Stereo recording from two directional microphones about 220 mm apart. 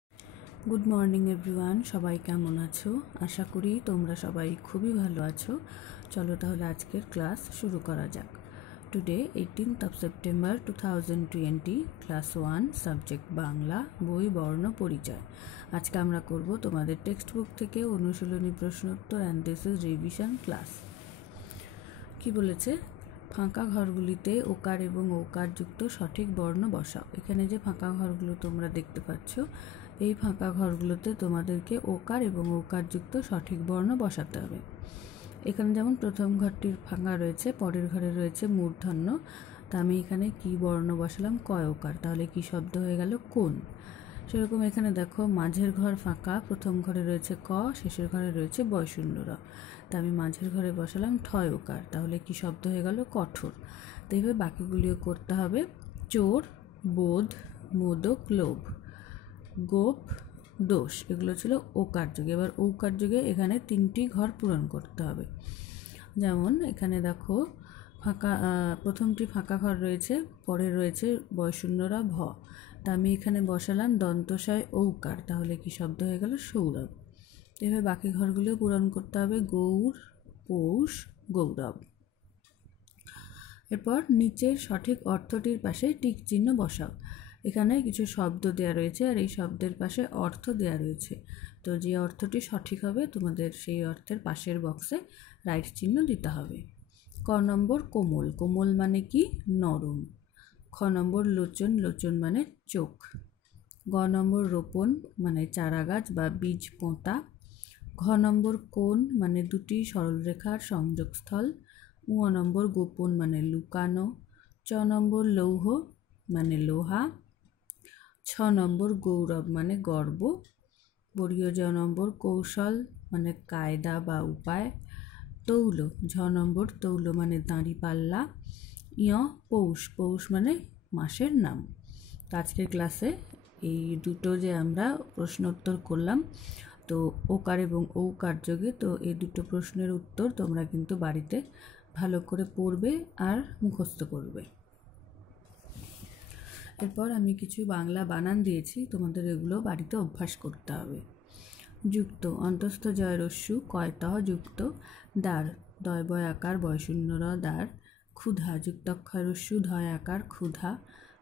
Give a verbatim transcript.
Good morning everyone सबाई केमन आछो आशा करी तोमरा सबाई खूबी भालो आछो। चलो ताहले आजकेर क्लास शुरू करा जाक। Today eighteenth of September two thousand twenty class one subject Bangla बोई बर्ण परिचय। आज के आमरा करब तोमादेर टेक्सट बुक थेके अनुशीलनी प्रश्नोत्तर and this is revision class. कि बोलेছে फाँका घरगुलिते ओकार एवं ओकारयुक्त सठिक बर्ण बसाओ। एखाने जे फाँका घरगुलो तोमरा देखते पाচ্ছো এই ফাঁকা ঘরগুলোতে তোমাদেরকে ওকার এবং ওকারযুক্ত সঠিক বর্ণ বসাতে হবে। এখানে যেমন প্রথম ঘরটির ফাঁকা রয়েছে, পরের ঘরে রয়েছে মূর্ধন্য, তা আমি এখানে কি বর্ণ বসালাম কয় ওকার, তাহলে কি শব্দ হয়ে গেল কোন। সেরকম এখানে দেখো মাঝের ঘর ফাঁকা, প্রথম ঘরে রয়েছে ক, শেষের ঘরে রয়েছে বয়শূন্য র, তা আমি মাঝের ঘরে বসালাম ঠয় ওকার, তাহলে কি শব্দ হয়ে গেল কঠোর। তো এইভাবে বাকিগুলিও করতে হবে। চোর, বোধ, মোদক, লোভ, গোপ, দোষ, এগুলো ছিল ওকার যুগে। এবার ঔকার যুগে এখানে তিনটি ঘর পূরণ করতে হবে। যেমন এখানে দেখো ফাঁকা প্রথমটি ফাঁকা ঘর রয়েছে, পরে রয়েছে বয়শূন্যরা ভ, তা আমি এখানে বসালাম দন্তশয় ঔকার, তাহলে কি শব্দ হয়ে গেল সৌরভ। এভাবে বাকি ঘরগুলিও পূরণ করতে হবে। গৌর, পৌষ, গৌরব। এরপর নিচের সঠিক অর্থটির পাশে টিক চিহ্ন বসাও। এখানে কিছু শব্দ দেয়া রয়েছে আর এই শব্দের পাশে অর্থ দেয়া রয়েছে, তো যে অর্থটি সঠিক হবে তোমাদের সেই অর্থের পাশের বক্সে রাইট চিহ্ন দিতে হবে। ক নম্বর কোমল, কোমল মানে কি নরম। খ নম্বর লোচন, লোচন মানে চোখ। গ নম্বর রোপণ মানে চারা গাছ বা বীজ পোঁতা। ঘ নম্বর কোণ মানে দুটি সরলরেখার সংযোগস্থল। উ নম্বর গোপন মানে লুকানো। চ নম্বর লৌহ মানে লোহা। ছ নম্বর গৌরব মানে গর্ব। বর্গীয় জ নম্বর কৌশল মানে কায়দা বা উপায়। তৌল, ঝ নম্বর তৌল মানে দাঁড়িপাল্লা। ইয় পৌষ, পৌষ মানে মাসের নাম। তো আজকের ক্লাসে এই দুটো যে আমরা প্রশ্নোত্তর করলাম, তো ওকার এবং ঔকার যোগে, তো এই দুটো প্রশ্নের উত্তর তোমরা কিন্তু বাড়িতে ভালো করে পড়বে আর মুখস্থ করবে। এরপর আমি কিছু বাংলা বানান দিয়েছি, তোমাদের এগুলো বাড়িতে অভ্যাস করতে হবে। যুক্ত, অন্তস্থ জয় রস্যু কয়তঃ যুক্ত। দ্বার, দয় বয় আকার বয়শূন্য র দ্বার। ক্ষুধা, যুক্তাক্ষর রস্যু ধয় আকার ক্ষুধা।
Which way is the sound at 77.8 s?
15° left (ahead or behind).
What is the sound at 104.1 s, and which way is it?
Speech, 15° left (ahead or behind).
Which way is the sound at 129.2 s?
20° left (ahead or behind).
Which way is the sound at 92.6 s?
10° left (ahead or behind).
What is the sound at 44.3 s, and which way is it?
A woman's voice, centre (ahead or behind).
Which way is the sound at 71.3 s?
20° left (ahead or behind).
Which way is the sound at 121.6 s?
20° left (ahead or behind).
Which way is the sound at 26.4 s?
20° left (ahead or behind).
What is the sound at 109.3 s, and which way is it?
Speech, centre (ahead or behind).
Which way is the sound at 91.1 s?
25° left (ahead or behind).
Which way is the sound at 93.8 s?
5° left (ahead or behind).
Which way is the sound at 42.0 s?
5° right (ahead or behind).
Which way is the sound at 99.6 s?
20° left (ahead or behind).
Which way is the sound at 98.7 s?
Centre (ahead or behind).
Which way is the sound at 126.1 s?
15° left (ahead or behind).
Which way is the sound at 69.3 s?
10° left (ahead or behind).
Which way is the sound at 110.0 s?
10° left (ahead or behind).